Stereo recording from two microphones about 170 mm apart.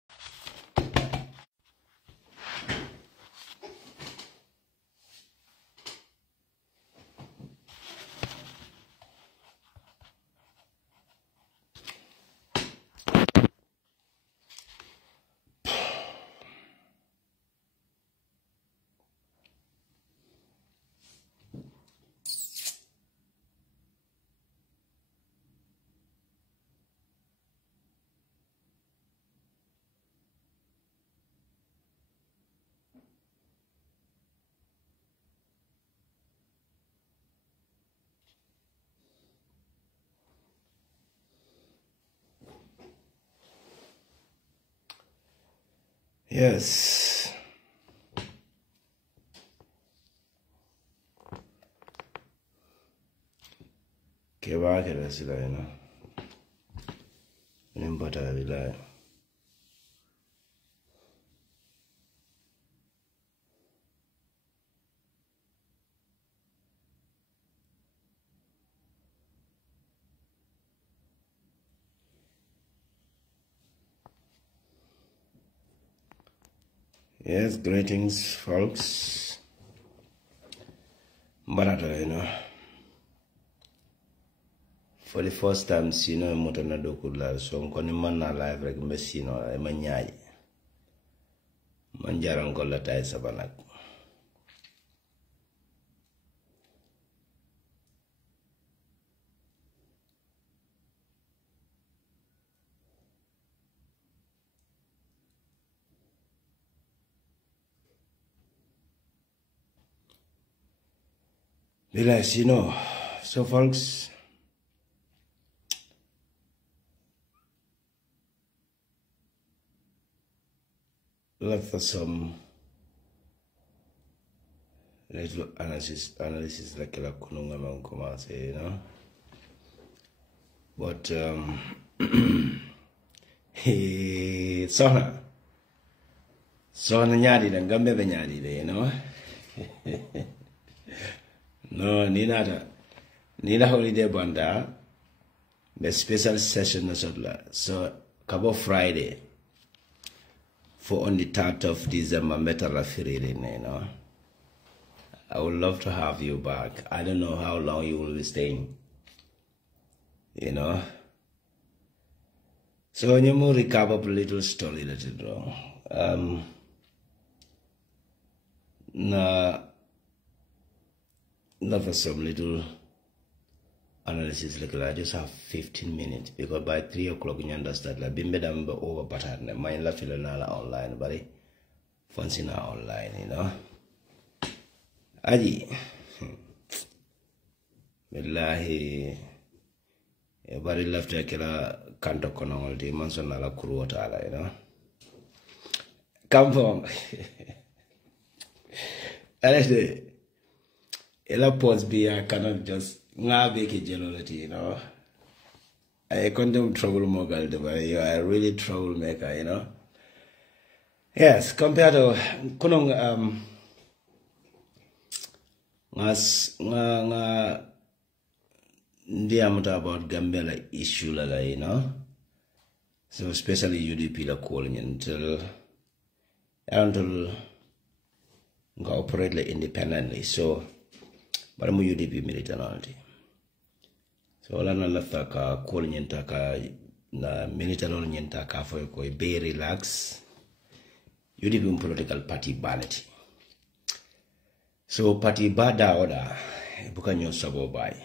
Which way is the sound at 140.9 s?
20° right (ahead or behind).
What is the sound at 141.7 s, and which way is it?
A man's voice, 25° right (ahead or behind).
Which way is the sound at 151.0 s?
20° right (ahead or behind).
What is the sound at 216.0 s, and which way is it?
A man's voice, 20° right (ahead or behind).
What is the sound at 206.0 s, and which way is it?
A man's voice, 15° right (ahead or behind).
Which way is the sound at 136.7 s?
25° right (ahead or behind).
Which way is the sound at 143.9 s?
20° right (ahead or behind).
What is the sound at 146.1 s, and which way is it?
A man's voice, 20° right (ahead or behind).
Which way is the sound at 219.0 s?
25° right (ahead or behind).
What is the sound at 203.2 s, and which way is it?
A man's voice, 20° right (ahead or behind).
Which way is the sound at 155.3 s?
20° right (ahead or behind).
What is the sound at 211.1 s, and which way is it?
A man's voice, 20° right (ahead or behind).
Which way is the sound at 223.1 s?
20° right (ahead or behind).